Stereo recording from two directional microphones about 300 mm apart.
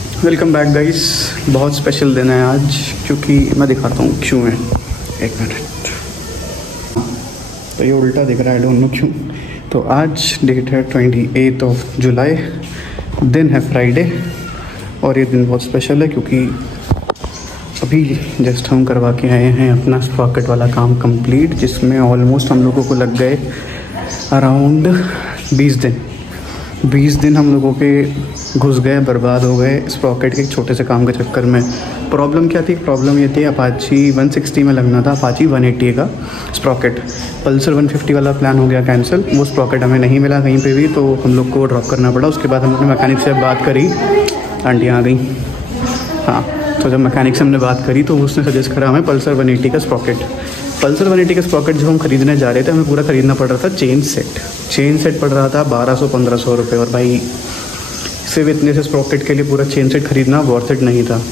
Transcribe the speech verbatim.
Welcome back guys. बहुत special दिन है आज, क्योंकि मैं दिखाता हूँ क्यों है। एक मिनट, तो ये उल्टा दिख रहा है, डोंट नो क्यों। तो आज डेट है ट्वेंटी एट ऑफ जुलाई, दिन है फ्राइडे, और ये दिन बहुत स्पेशल है क्योंकि अभी जस्ट हम करवा के आए हैं अपना स्प्रॉकेट वाला काम कंप्लीट, जिसमें ऑलमोस्ट हम लोगों को लग गए अराउंड बीस दिन। बीस दिन हम लोगों के घुस गए, बर्बाद हो गए स्प्रॉकेट के छोटे से काम के चक्कर में। प्रॉब्लम क्या थी? प्रॉब्लम ये थी अपाची वन सिक्सटी में लगना था, अपाची वन एटी का स्प्रॉकेट। पल्सर वन फिफ्टी वाला प्लान हो गया कैंसिल, वो स्प्रॉकेट हमें नहीं मिला कहीं पे भी, तो हम लोग को ड्रॉप करना पड़ा। उसके बाद हम लोग ने मैकेनिक से बात करी, आंटी आ गई, हाँ, तो जब मैकेनिक से हमने बात करी तो उसने सजेस्ट करा हमें पल्सर वन एटी का स्प्रॉकेट। पल्सर वन एटी का स्प्रॉकेट जब हम खरीदने जा रहे थे, हमें पूरा खरीदना पड़ रहा था चेन सेट। चेन सेट पड़ रहा था बारह सौ पंद्रह सौ रुपये, और भाई सिर्फ इतने से स्प्रॉकेट के लिए पूरा चेन सेट खरीदना वर्थ इट नहीं था।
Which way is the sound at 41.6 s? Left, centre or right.
Centre.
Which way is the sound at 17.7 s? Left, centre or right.
Centre.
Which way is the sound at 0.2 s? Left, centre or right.
Centre.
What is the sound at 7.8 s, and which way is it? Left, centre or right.
Speech, right.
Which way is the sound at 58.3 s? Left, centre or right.
Centre.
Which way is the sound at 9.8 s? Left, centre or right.
Centre.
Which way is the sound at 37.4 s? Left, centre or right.
Centre.